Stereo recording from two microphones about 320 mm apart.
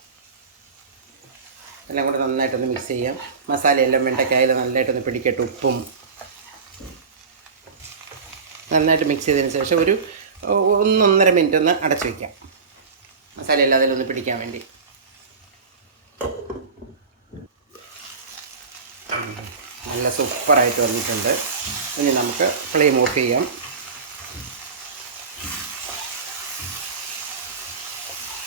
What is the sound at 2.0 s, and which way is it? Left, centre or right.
Speech, right.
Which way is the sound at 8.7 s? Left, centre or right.
Right.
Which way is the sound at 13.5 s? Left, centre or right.
Right.